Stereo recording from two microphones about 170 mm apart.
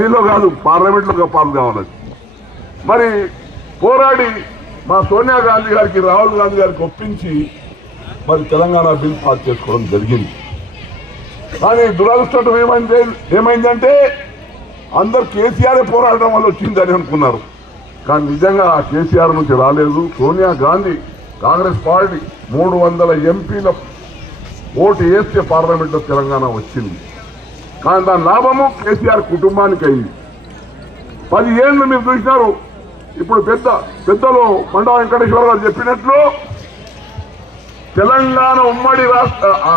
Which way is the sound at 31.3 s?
10° right (ahead or behind).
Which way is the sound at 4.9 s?
20° left (ahead or behind).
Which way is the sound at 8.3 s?
45° left (ahead or behind).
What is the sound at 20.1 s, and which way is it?
A man's voice, 20° left (ahead or behind).